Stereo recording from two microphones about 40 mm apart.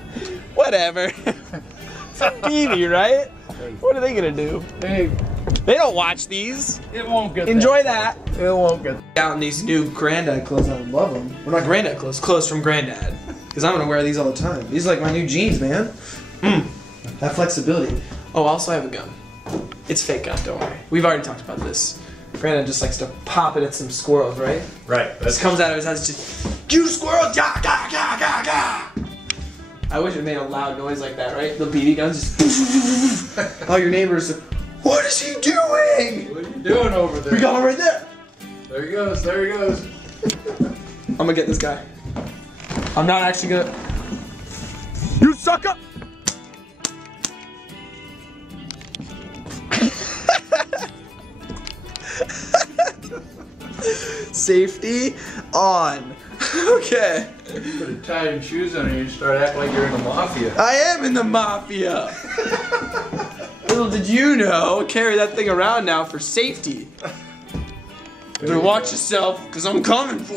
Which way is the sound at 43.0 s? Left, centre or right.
Left.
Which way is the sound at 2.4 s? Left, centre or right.
Centre.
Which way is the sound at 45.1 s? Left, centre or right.
Left.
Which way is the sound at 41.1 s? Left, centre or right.
Left.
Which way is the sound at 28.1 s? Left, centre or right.
Centre.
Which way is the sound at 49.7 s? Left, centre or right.
Left.